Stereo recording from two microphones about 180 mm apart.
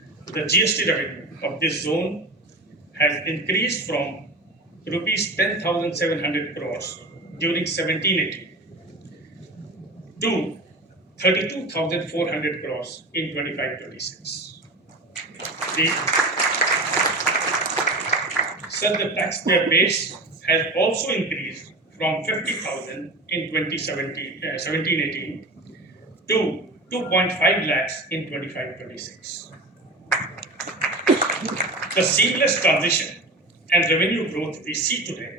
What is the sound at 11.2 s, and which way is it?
A man's voice, 65° left (ahead or behind).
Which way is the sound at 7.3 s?
65° left (ahead or behind).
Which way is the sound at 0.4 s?
65° left (ahead or behind).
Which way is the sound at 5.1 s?
65° left (ahead or behind).